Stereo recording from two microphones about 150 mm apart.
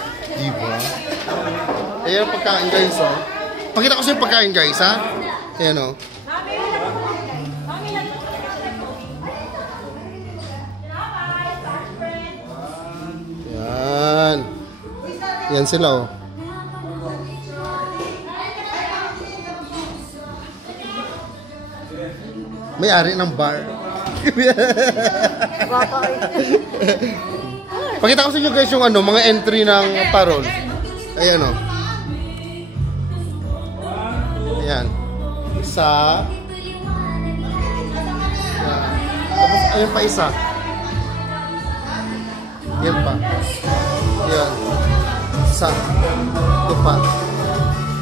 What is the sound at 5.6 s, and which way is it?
Speech, 90° right.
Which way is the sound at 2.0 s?
5° left (ahead or behind).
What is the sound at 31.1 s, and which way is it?
Speech, 80° right.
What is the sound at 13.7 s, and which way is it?
Mantra, 45° right (ahead or behind).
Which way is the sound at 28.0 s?
5° right (ahead or behind).